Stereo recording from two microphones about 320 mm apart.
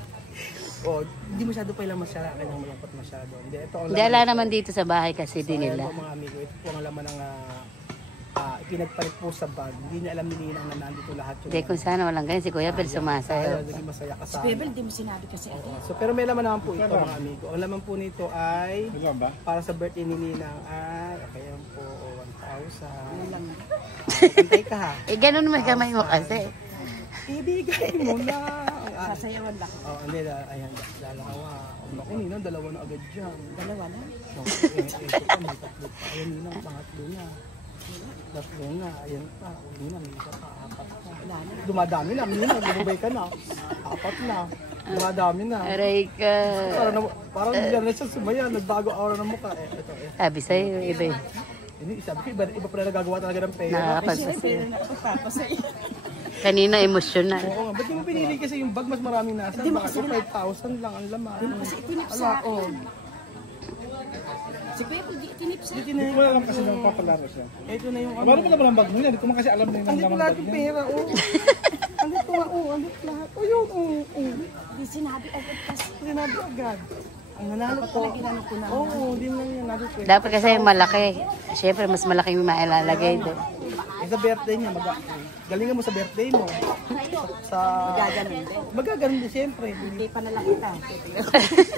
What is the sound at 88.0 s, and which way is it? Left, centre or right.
Speech, centre.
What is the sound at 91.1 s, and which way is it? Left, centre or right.
Speech, centre.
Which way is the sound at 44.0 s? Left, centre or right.
Centre.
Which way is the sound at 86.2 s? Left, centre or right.
Centre.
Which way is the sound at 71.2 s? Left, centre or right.
Centre.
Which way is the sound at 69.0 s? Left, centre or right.
Left.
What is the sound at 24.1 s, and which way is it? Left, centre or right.
A woman's voice, centre.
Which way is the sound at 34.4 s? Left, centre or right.
Centre.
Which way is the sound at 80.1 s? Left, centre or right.
Centre.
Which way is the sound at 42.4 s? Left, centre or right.
Centre.